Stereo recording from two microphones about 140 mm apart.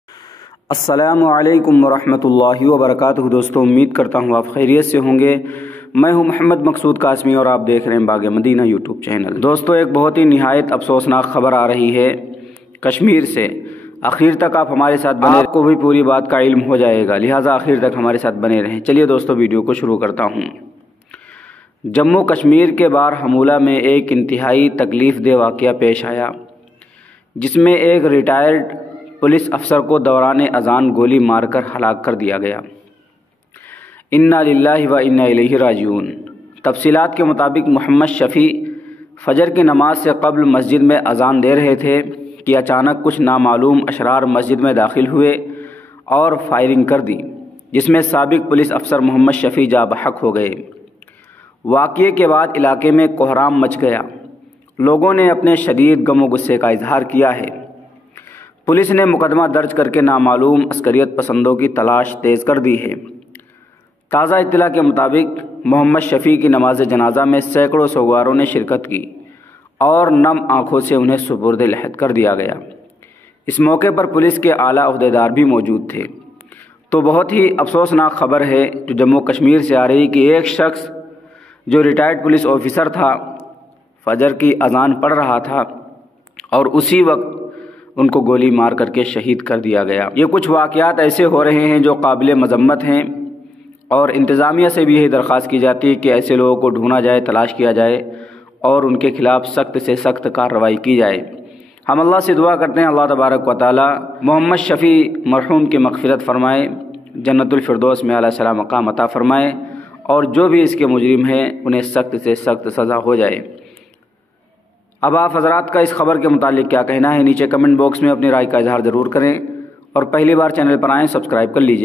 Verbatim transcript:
अस्सलामु अलैकुम वरहमतुल्लाहि वबरकातुहू। दोस्तों, उम्मीद करता हूँ आप खैरियत से होंगे। मैं हूँ मोहम्मद मकसूद कासमी और आप देख रहे हैं बाग़ मदीना यूट्यूब चैनल। दोस्तों, एक बहुत ही निहायत अफसोसनाक ख़बर आ रही है कश्मीर से। आखिर तक आप हमारे साथ बने, आपको भी पूरी बात का इल्म हो जाएगा, लिहाजा आखिर तक हमारे साथ बने रहें। चलिए दोस्तों, वीडियो को शुरू करता हूँ। जम्मू कश्मीर के बारहमूला में एक इंतहाई तकलीफ़ दे वाक़या पेश आया, जिसमें एक रिटायर्ड पुलिस अफसर को दौरान अजान गोली मारकर हलाक कर दिया गया। इन्ना लिल्लाहि व इन्ना इलैहि राजिऊन। तफसीलात के मुताबिक मोहम्मद शफ़ी फ़जर की नमाज से कब्ल मस्जिद में अजान दे रहे थे कि अचानक कुछ नामालूम अशरार मस्जिद में दाखिल हुए और फायरिंग कर दी, जिसमें साबिक पुलिस अफसर मोहम्मद शफ़ी जा बहक हो गए। वाक़ये के बाद इलाके में कोहराम मच गया। लोगों ने अपने शदीद गम व गुस्से का इजहार किया है। पुलिस ने मुकदमा दर्ज करके नामालूम अस्करियत पसंदों की तलाश तेज़ कर दी है। ताज़ा इत्तला के मुताबिक मोहम्मद शफ़ी की नमाज जनाजा में सैकड़ों सोगवारों ने शिरकत की और नम आँखों से उन्हें सुपुर्द लहद कर दिया गया। इस मौके पर पुलिस के आला अहदेदार भी मौजूद थे। तो बहुत ही अफसोसनाक खबर है जो जम्मू कश्मीर से आ रही कि एक शख्स जो रिटायर्ड पुलिस ऑफिसर था, फ़जर की अजान पढ़ रहा था और उसी वक्त उनको गोली मार करके शहीद कर दिया गया। ये कुछ वाक़यात ऐसे हो रहे हैं जो काबिल मज़म्मत हैं और इंतज़ामिया से भी यही दरख्वास्त की जाती है कि ऐसे लोगों को ढूंढा जाए, तलाश किया जाए और उनके खिलाफ़ सख्त से सख्त कार्रवाई की जाए। हम अल्लाह से दुआ करते हैं अल्लाह तबारक व तआला मोहम्मद शफ़ी मरहूम की मग़फ़िरत फ़रमाए, जन्नतुल फ़िरदौस में आला सलाम मक़ाम अता फ़रमाए और जो भी इसके मुजरिम हैं उन्हें सख्त से सख्त सज़ा हो जाए। अब आप हज़रात का इस खबर के मुतालिक क्या कहना है, नीचे कमेंट बॉक्स में अपनी राय का इजहार ज़रूर करें और पहली बार चैनल पर आएँ सब्सक्राइब कर लीजिए।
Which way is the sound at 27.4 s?
10° left (ahead or behind).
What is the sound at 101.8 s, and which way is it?
A man's voice, 10° left (ahead or behind).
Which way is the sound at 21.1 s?
10° left (ahead or behind).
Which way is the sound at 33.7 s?
15° left (ahead or behind).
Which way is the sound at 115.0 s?
15° left (ahead or behind).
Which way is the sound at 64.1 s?
15° left (ahead or behind).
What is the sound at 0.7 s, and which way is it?
A man's voice, 30° left (ahead or behind).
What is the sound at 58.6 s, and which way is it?
A man's voice, 15° left (ahead or behind).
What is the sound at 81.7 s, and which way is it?
A man's voice, 5° left (ahead or behind).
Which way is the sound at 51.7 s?
15° left (ahead or behind).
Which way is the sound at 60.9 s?
15° left (ahead or behind).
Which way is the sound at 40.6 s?
10° left (ahead or behind).